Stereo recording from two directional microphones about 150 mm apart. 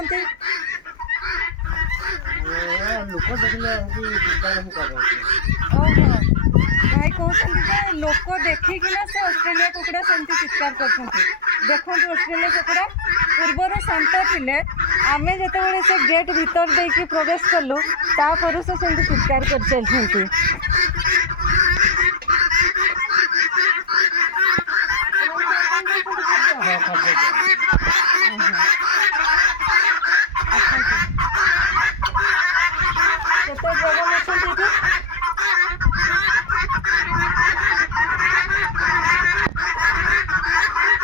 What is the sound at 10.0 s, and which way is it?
Speech, 85° right.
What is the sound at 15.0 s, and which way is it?
Speech, 10° left (ahead or behind).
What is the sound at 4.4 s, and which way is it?
Speech, 40° right (ahead or behind).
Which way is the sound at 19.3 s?
80° right.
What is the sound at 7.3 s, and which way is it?
Speech, 60° right (ahead or behind).